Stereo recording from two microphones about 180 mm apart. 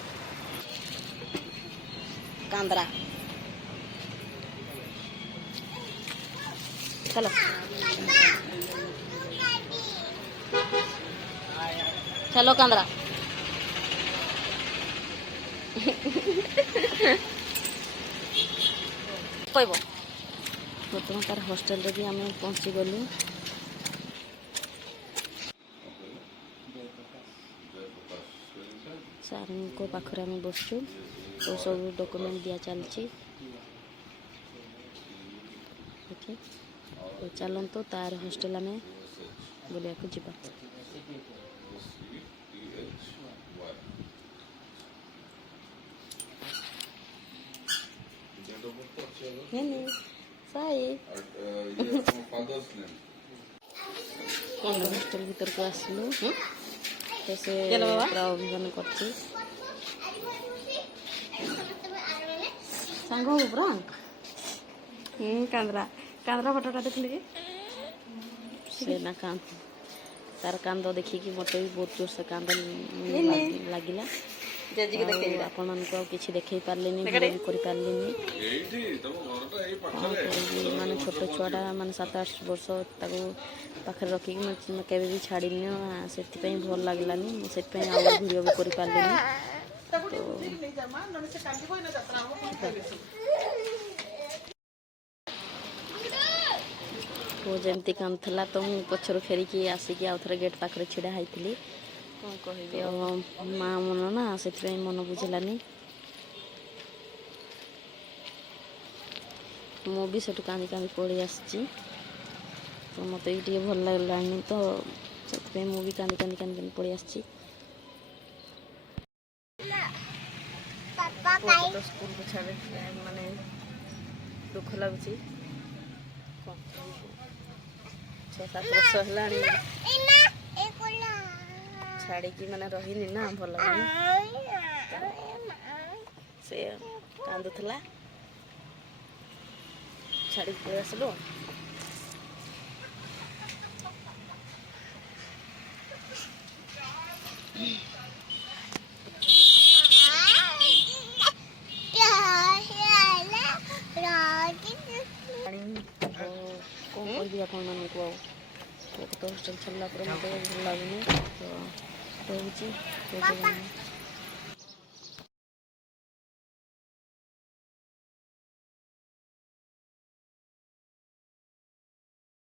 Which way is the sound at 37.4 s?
Centre (ahead or behind).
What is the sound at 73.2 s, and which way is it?
A woman's voice, 20° left (ahead or behind).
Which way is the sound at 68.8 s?
Centre (ahead or behind).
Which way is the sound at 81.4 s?
5° left (ahead or behind).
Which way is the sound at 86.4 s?
Centre (ahead or behind).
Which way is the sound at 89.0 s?
45° left (ahead or behind).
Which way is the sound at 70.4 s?
Centre (ahead or behind).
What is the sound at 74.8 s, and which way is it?
Speech, centre (ahead or behind).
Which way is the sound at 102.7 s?
10° right (ahead or behind).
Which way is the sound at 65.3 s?
5° right (ahead or behind).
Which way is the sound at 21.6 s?
10° left (ahead or behind).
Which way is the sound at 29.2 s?
10° left (ahead or behind).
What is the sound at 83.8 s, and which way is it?
Speech, centre (ahead or behind).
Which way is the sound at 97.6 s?
Centre (ahead or behind).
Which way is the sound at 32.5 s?
Centre (ahead or behind).